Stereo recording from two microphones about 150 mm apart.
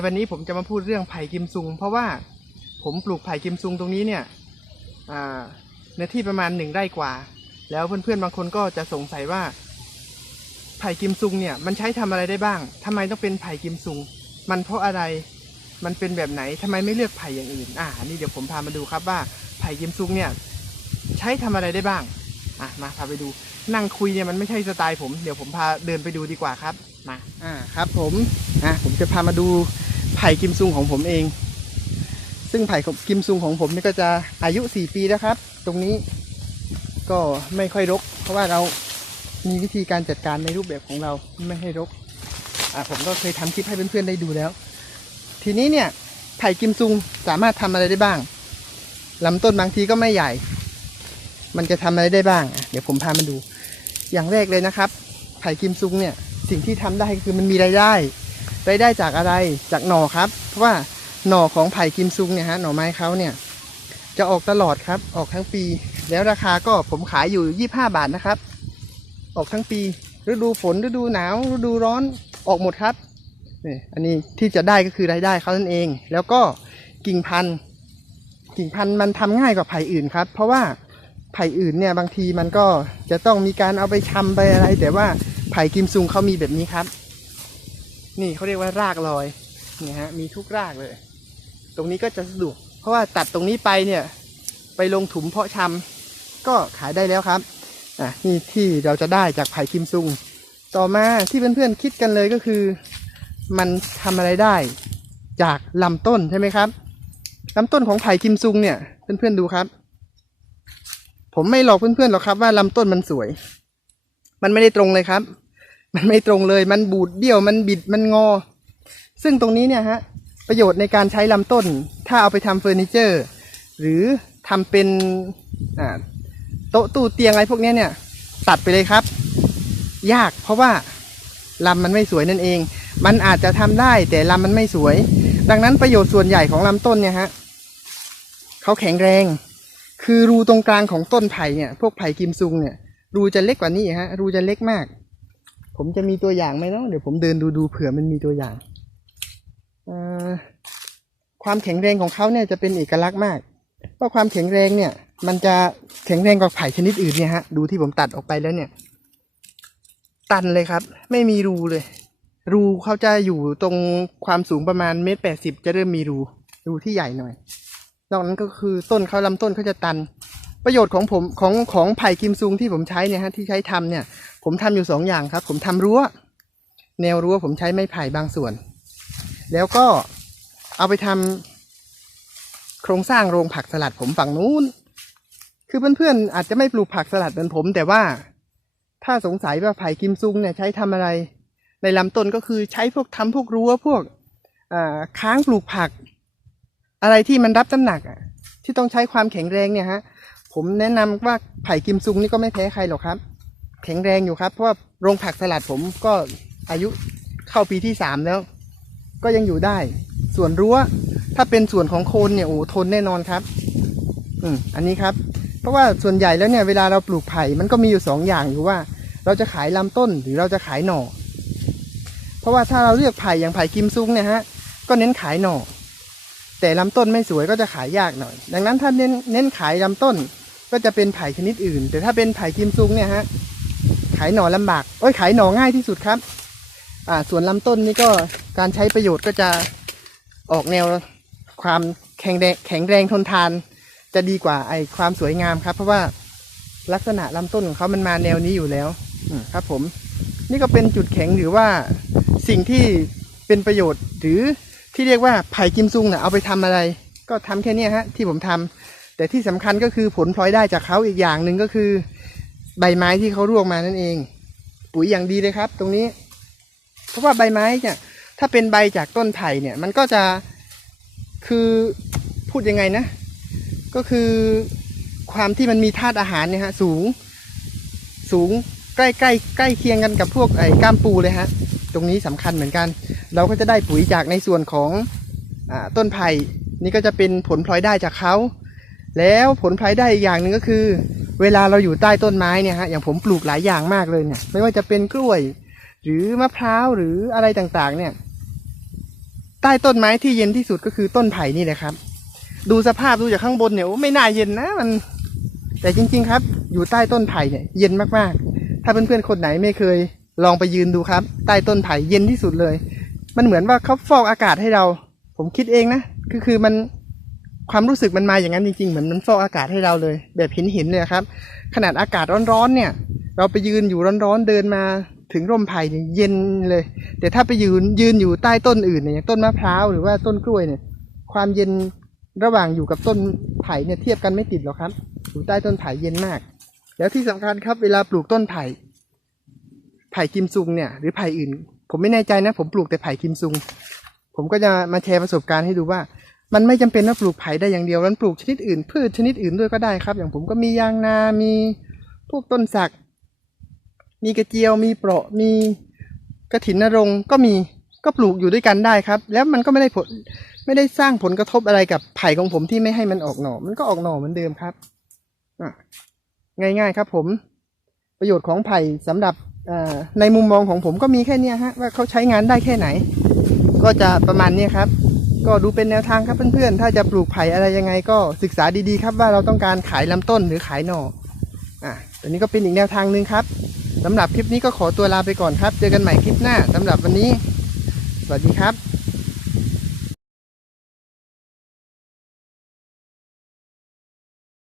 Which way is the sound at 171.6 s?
5° right (ahead or behind).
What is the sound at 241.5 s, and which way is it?
Speech, 10° right (ahead or behind).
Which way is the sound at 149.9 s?
35° right (ahead or behind).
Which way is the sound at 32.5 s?
Centre (ahead or behind).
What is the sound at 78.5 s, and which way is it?
Speech, 20° right (ahead or behind).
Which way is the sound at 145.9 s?
40° left (ahead or behind).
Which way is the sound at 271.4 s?
5° right (ahead or behind).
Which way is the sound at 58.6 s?
Centre (ahead or behind).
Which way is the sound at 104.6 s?
25° right (ahead or behind).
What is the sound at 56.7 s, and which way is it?
Speech, 10° right (ahead or behind).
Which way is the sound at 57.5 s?
15° left (ahead or behind).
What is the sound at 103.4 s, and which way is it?
Speech, centre (ahead or behind).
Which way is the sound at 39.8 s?
5° right (ahead or behind).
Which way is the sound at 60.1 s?
10° left (ahead or behind).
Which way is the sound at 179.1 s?
20° right (ahead or behind).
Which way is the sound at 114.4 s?
Centre (ahead or behind).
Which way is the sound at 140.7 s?
5° right (ahead or behind).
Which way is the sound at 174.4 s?
10° left (ahead or behind).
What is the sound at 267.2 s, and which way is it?
Speech, 10° right (ahead or behind).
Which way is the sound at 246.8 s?
15° right (ahead or behind).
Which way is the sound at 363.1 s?
15° right (ahead or behind).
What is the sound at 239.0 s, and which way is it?
Speech, 10° right (ahead or behind).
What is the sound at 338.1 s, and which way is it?
Speech, 10° right (ahead or behind).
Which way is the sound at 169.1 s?
Centre (ahead or behind).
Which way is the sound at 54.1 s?
20° right (ahead or behind).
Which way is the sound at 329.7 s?
20° right (ahead or behind).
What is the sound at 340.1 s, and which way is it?
Speech, 10° right (ahead or behind).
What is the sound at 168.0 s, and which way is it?
Speech, 25° right (ahead or behind).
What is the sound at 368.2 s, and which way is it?
A woman's voice, 25° right (ahead or behind).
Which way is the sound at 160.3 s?
5° right (ahead or behind).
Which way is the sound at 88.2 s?
Centre (ahead or behind).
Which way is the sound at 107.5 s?
15° right (ahead or behind).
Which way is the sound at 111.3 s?
Centre (ahead or behind).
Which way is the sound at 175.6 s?
5° left (ahead or behind).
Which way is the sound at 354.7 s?
20° right (ahead or behind).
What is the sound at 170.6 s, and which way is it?
Speech, 5° left (ahead or behind).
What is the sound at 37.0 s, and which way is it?
Speech, 5° right (ahead or behind).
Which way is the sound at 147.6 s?
15° right (ahead or behind).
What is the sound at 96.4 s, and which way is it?
Speech, 20° right (ahead or behind).